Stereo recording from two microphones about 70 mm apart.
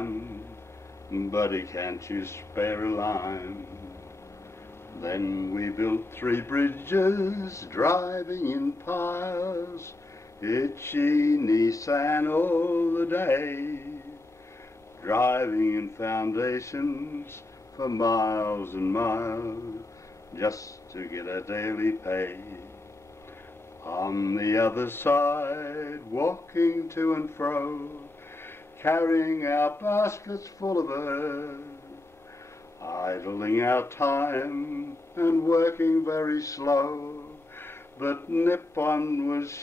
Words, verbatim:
Buddy, can't you spare a line? Then we built three bridges, driving in piles, itchy Nissan all the day, driving in foundations for miles and miles, just to get a daily pay. On the other side, walking to and fro, carrying our baskets full of earth, idling our time and working very slow, but Nippon was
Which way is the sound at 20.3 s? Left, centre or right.
Left.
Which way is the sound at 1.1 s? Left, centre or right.
Left.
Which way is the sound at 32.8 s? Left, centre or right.
Left.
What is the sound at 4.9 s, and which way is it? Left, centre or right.
A man's voice, left.